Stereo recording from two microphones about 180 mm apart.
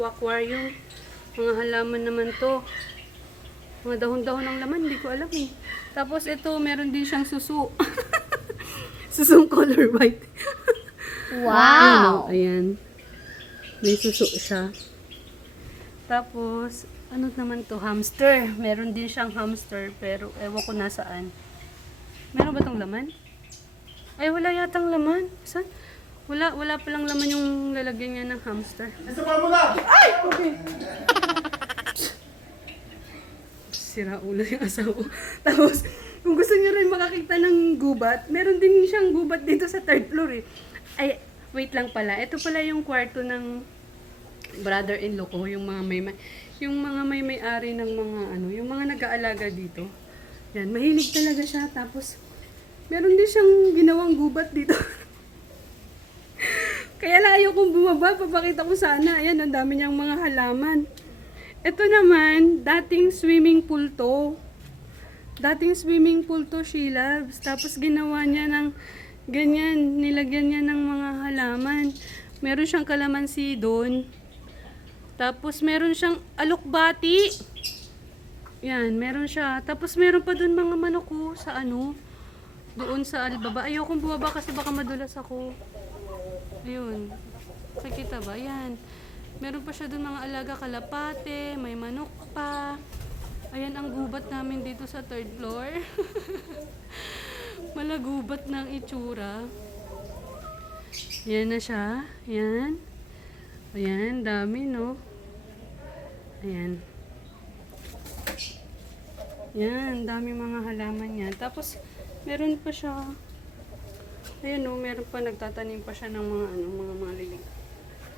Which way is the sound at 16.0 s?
5° left (ahead or behind).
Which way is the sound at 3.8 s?
10° right (ahead or behind).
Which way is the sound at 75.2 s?
Centre (ahead or behind).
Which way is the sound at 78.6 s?
Centre (ahead or behind).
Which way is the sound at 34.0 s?
Centre (ahead or behind).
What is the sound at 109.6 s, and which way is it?
Speech, 10° right (ahead or behind).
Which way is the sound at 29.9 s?
30° right (ahead or behind).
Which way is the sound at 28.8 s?
15° right (ahead or behind).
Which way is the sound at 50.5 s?
10° right (ahead or behind).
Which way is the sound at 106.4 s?
10° right (ahead or behind).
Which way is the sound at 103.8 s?
5° left (ahead or behind).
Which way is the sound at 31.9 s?
25° right (ahead or behind).